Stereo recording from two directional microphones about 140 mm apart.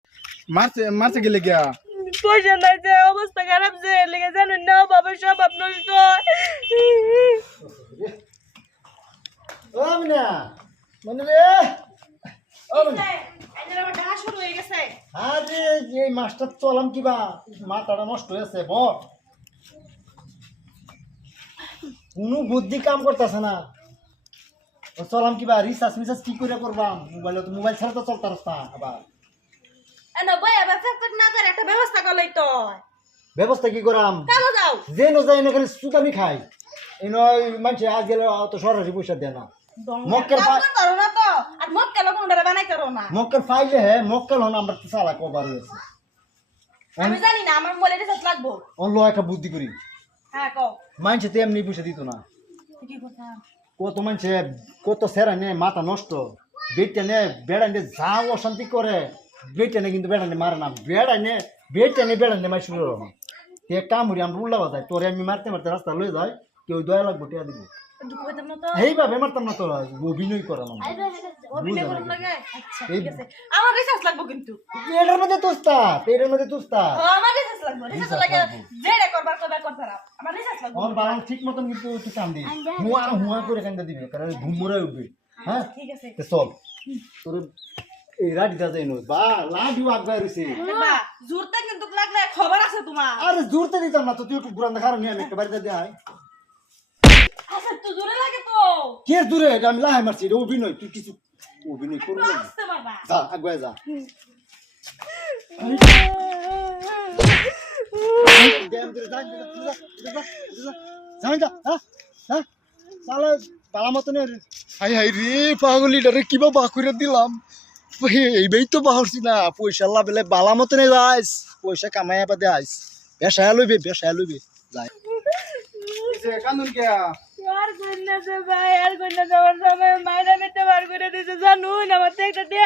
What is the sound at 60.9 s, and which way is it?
Speech, centre (ahead or behind).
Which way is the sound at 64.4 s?
Centre (ahead or behind).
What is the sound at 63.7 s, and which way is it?
Speech, 15° right (ahead or behind).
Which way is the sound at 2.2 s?
5° right (ahead or behind).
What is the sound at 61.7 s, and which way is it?
Speech, 10° right (ahead or behind).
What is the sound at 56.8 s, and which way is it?
Speech, 10° right (ahead or behind).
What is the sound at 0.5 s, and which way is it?
Speech, 20° right (ahead or behind).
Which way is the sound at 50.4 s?
15° right (ahead or behind).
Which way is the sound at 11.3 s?
20° left (ahead or behind).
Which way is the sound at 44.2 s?
10° right (ahead or behind).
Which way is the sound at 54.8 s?
15° right (ahead or behind).